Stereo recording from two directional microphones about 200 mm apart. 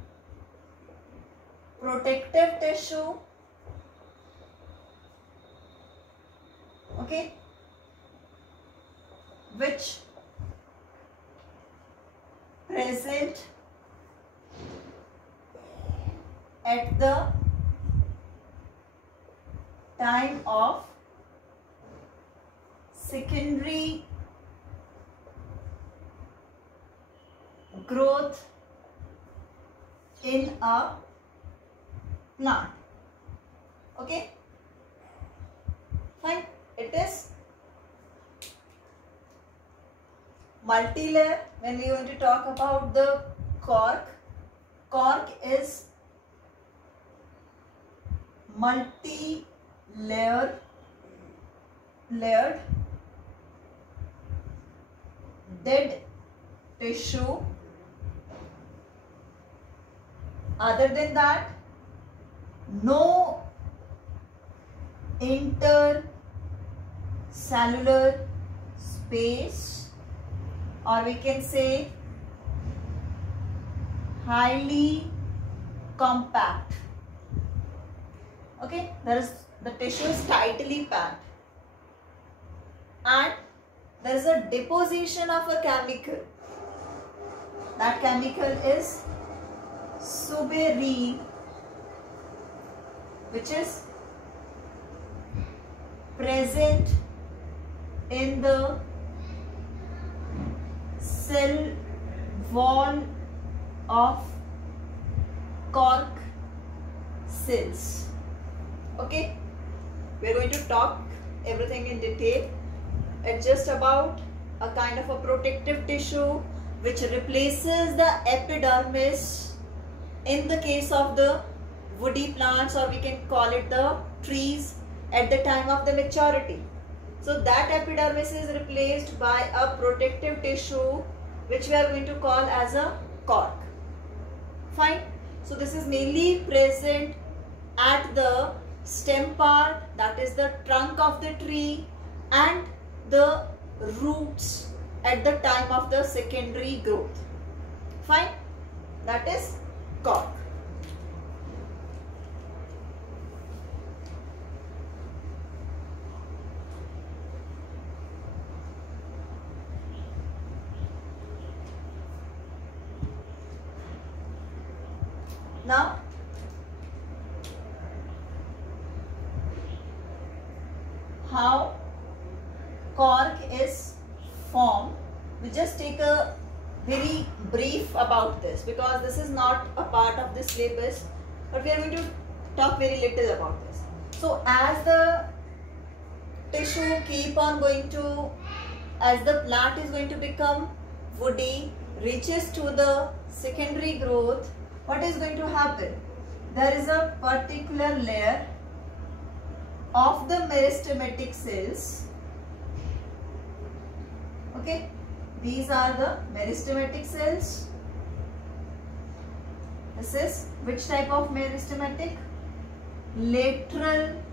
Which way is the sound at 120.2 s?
30° right (ahead or behind).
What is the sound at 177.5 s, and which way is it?
A woman's voice, 25° right (ahead or behind).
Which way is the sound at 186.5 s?
25° right (ahead or behind).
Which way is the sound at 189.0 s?
25° right (ahead or behind).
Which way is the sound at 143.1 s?
30° right (ahead or behind).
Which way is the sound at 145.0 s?
30° right (ahead or behind).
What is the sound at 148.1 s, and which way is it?
A woman's voice, 35° right (ahead or behind).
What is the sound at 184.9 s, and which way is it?
A woman's voice, 20° right (ahead or behind).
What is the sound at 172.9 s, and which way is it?
A woman's voice, 15° right (ahead or behind).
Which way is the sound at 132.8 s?
35° right (ahead or behind).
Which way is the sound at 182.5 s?
30° right (ahead or behind).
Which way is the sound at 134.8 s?
35° right (ahead or behind).